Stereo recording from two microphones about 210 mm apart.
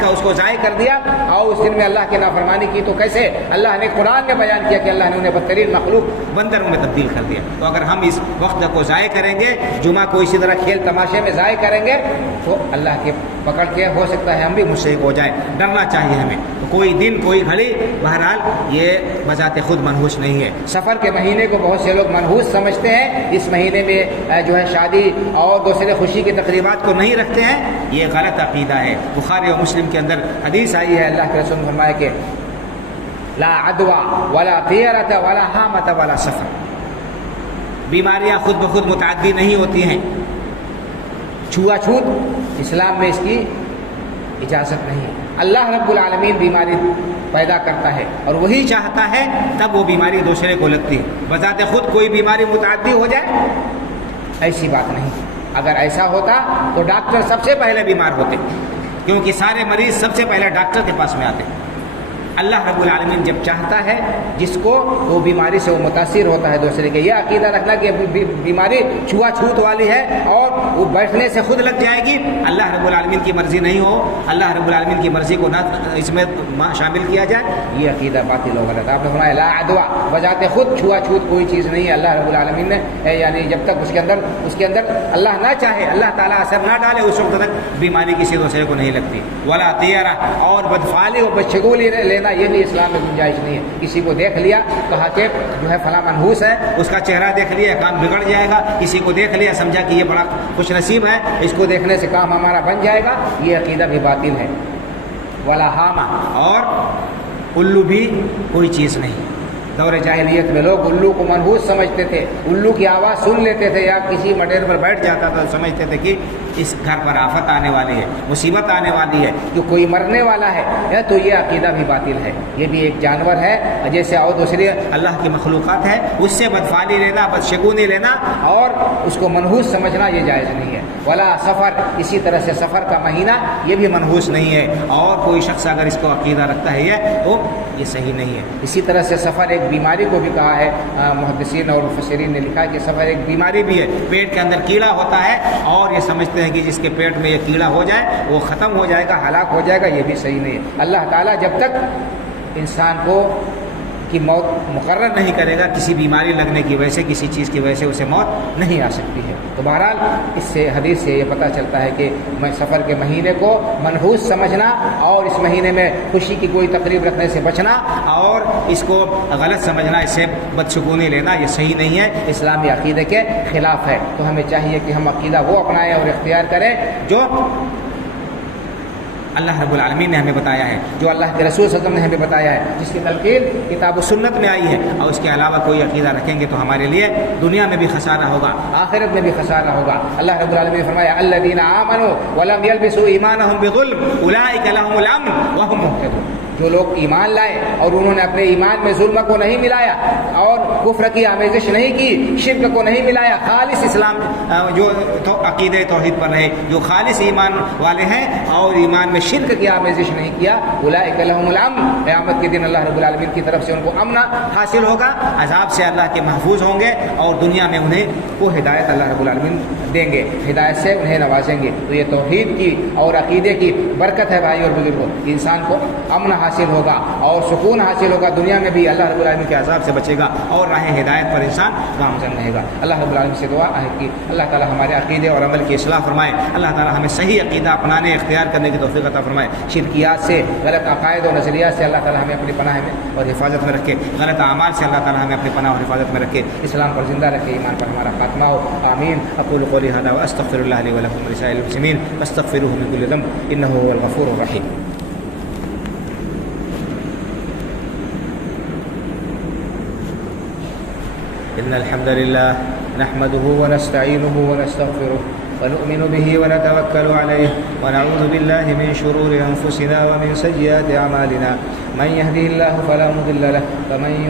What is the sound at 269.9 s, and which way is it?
A man's voice, 55° right (ahead or behind).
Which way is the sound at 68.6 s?
50° right (ahead or behind).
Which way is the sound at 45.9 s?
45° right (ahead or behind).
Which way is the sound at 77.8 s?
50° right (ahead or behind).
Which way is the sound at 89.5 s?
65° right (ahead or behind).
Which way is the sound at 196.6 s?
50° right (ahead or behind).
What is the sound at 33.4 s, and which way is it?
Speech, 50° right (ahead or behind).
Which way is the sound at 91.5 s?
50° right (ahead or behind).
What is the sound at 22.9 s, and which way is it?
Speech, 50° right (ahead or behind).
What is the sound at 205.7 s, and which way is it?
A man's voice, 60° right (ahead or behind).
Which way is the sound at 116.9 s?
60° right (ahead or behind).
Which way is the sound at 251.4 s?
60° right (ahead or behind).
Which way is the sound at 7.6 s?
60° right (ahead or behind).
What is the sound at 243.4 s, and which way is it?
A man's voice, 60° right (ahead or behind).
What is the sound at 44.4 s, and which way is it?
Speech, 50° right (ahead or behind).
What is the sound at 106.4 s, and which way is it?
A man's voice, 60° right (ahead or behind).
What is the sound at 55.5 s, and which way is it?
A man's voice, 50° right (ahead or behind).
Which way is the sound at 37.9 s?
60° right (ahead or behind).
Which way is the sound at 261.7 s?
65° right (ahead or behind).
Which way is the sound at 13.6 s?
50° right (ahead or behind).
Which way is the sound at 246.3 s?
50° right (ahead or behind).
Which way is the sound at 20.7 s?
50° right (ahead or behind).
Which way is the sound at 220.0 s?
50° right (ahead or behind).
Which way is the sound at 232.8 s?
50° right (ahead or behind).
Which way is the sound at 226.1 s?
50° right (ahead or behind).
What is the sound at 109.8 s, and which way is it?
Speech, 55° right (ahead or behind).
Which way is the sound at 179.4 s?
60° right (ahead or behind).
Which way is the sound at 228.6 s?
50° right (ahead or behind).